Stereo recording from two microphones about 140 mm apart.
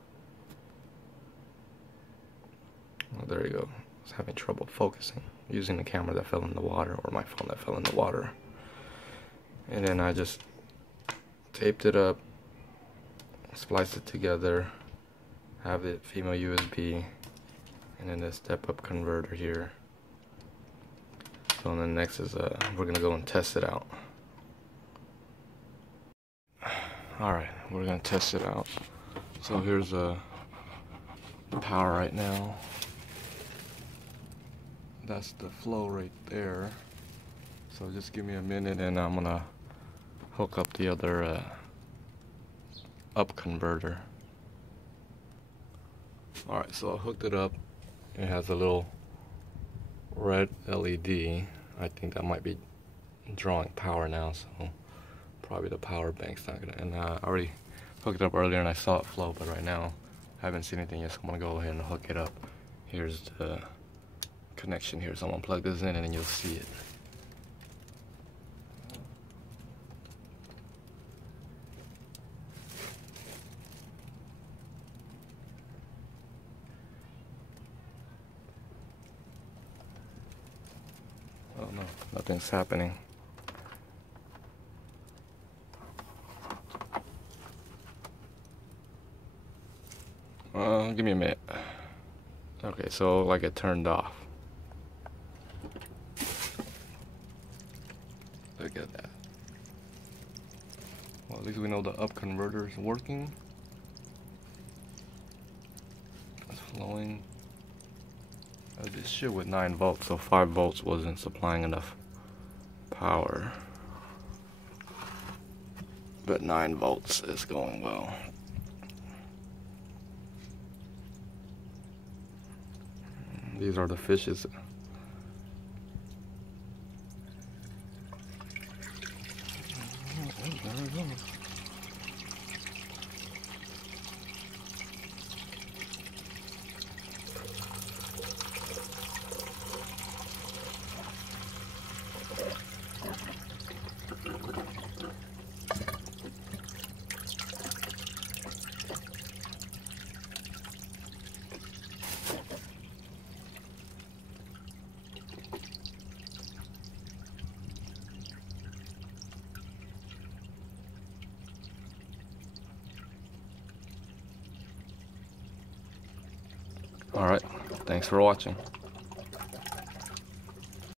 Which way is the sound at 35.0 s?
Centre (ahead or behind).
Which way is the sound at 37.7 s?
Centre (ahead or behind).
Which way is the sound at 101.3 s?
10° left (ahead or behind).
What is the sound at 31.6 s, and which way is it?
Speech, 5° left (ahead or behind).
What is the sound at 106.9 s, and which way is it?
Pour, 5° left (ahead or behind).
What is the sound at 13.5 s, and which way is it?
Speech, 5° left (ahead or behind).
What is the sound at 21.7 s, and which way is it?
Speech, 5° left (ahead or behind).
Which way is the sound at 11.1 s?
Centre (ahead or behind).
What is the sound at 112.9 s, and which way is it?
Speech, centre (ahead or behind).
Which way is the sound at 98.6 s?
5° left (ahead or behind).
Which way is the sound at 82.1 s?
35° left (ahead or behind).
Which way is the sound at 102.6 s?
10° left (ahead or behind).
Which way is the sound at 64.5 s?
5° left (ahead or behind).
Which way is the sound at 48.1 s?
10° left (ahead or behind).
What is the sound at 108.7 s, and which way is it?
Speech, 10° left (ahead or behind).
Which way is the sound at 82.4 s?
15° left (ahead or behind).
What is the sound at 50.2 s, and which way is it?
Speech, 10° left (ahead or behind).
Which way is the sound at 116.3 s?
Centre (ahead or behind).